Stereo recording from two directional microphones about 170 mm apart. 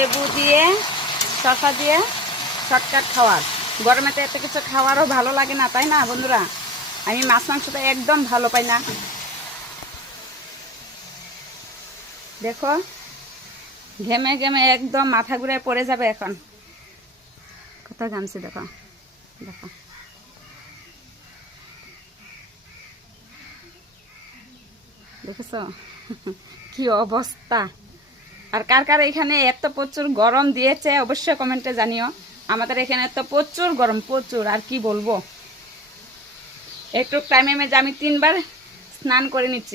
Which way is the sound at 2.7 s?
20° right (ahead or behind).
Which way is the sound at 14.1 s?
25° right (ahead or behind).